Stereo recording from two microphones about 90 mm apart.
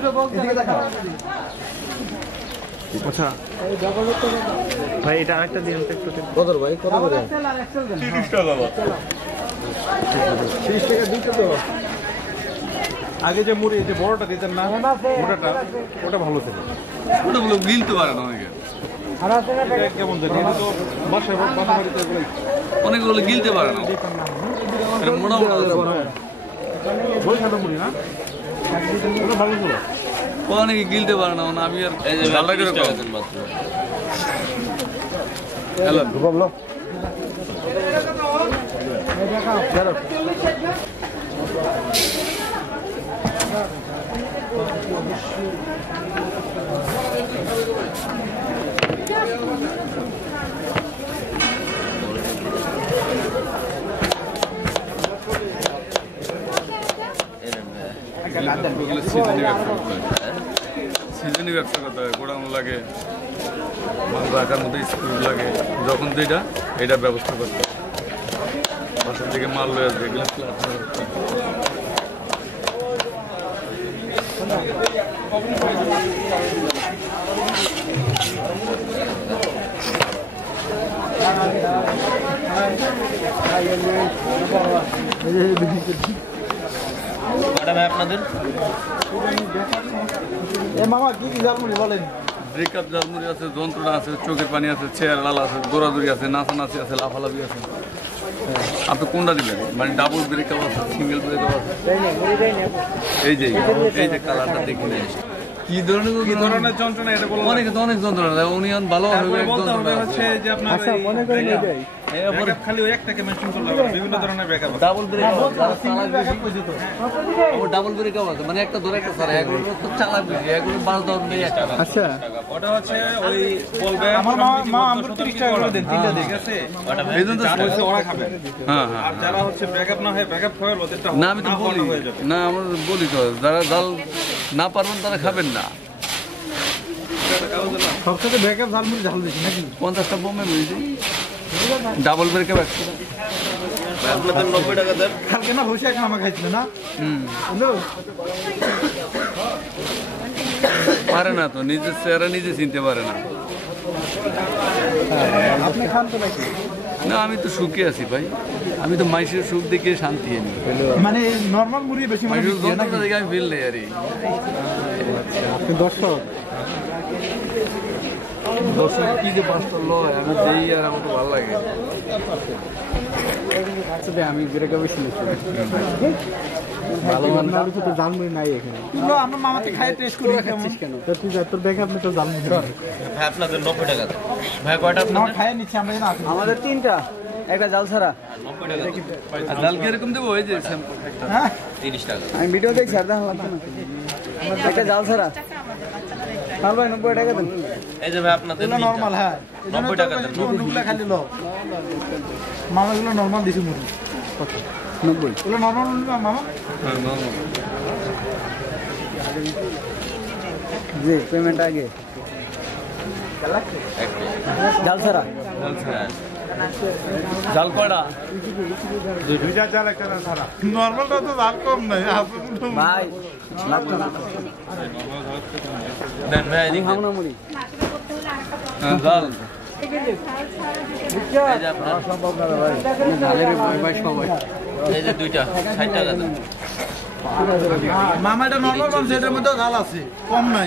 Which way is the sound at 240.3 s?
20° right (ahead or behind).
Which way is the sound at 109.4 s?
20° left (ahead or behind).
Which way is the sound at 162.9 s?
10° right (ahead or behind).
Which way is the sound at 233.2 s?
25° left (ahead or behind).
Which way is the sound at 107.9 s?
10° left (ahead or behind).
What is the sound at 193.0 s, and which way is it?
Speech, 45° left (ahead or behind).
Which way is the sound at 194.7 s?
30° left (ahead or behind).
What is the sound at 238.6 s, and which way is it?
A man's voice, 15° right (ahead or behind).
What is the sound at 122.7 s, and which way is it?
A man's voice, 20° left (ahead or behind).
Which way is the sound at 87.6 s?
20° left (ahead or behind).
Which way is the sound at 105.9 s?
20° left (ahead or behind).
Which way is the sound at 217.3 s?
20° right (ahead or behind).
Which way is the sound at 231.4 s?
15° left (ahead or behind).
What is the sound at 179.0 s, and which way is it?
Speech, 20° left (ahead or behind).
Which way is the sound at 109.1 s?
20° left (ahead or behind).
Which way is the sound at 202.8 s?
20° left (ahead or behind).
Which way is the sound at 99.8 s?
Centre (ahead or behind).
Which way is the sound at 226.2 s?
15° right (ahead or behind).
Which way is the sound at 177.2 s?
25° left (ahead or behind).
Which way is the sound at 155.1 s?
20° left (ahead or behind).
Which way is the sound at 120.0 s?
15° right (ahead or behind).